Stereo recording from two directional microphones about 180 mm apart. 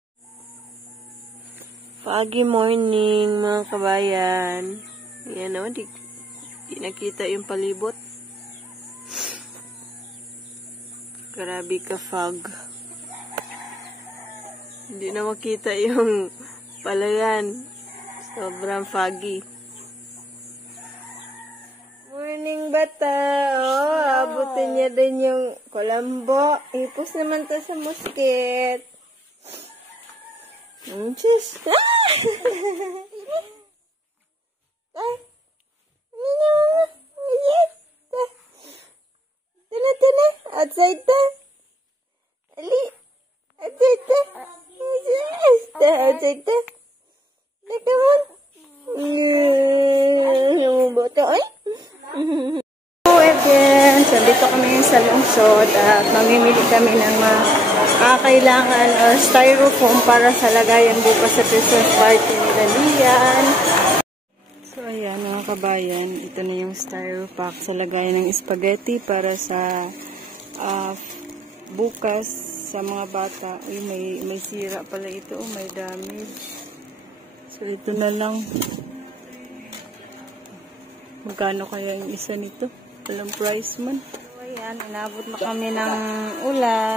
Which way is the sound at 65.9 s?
30° right (ahead or behind).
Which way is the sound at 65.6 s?
45° right (ahead or behind).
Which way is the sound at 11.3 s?
10° right (ahead or behind).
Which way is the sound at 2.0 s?
35° right (ahead or behind).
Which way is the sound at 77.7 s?
30° right (ahead or behind).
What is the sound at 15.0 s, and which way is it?
Speech, 5° right (ahead or behind).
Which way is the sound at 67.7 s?
40° right (ahead or behind).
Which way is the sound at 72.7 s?
50° right (ahead or behind).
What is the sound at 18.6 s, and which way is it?
Speech, centre (ahead or behind).